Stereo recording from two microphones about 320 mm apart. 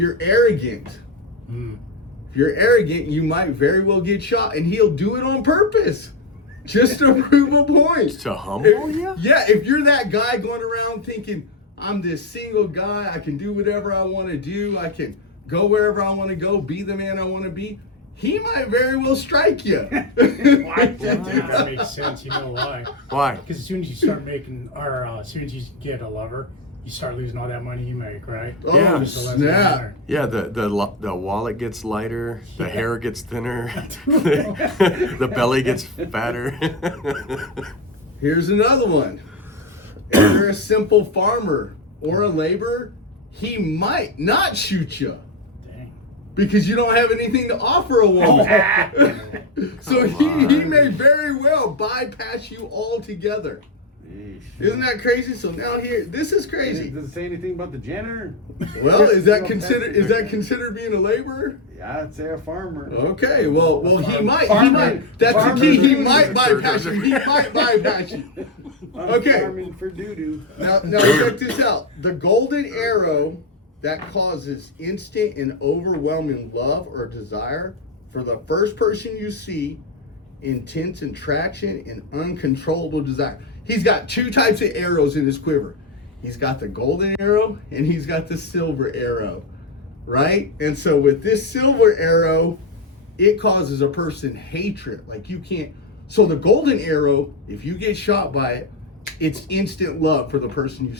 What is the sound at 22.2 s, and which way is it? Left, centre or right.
Speech, left.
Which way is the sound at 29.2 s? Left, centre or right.
Left.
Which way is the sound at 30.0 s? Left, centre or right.
Centre.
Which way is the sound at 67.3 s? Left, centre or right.
Left.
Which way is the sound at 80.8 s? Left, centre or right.
Left.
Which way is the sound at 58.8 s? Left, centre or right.
Left.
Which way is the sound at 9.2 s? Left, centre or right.
Left.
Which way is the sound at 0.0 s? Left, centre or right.
Left.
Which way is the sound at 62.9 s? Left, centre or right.
Left.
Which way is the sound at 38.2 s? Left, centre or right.
Left.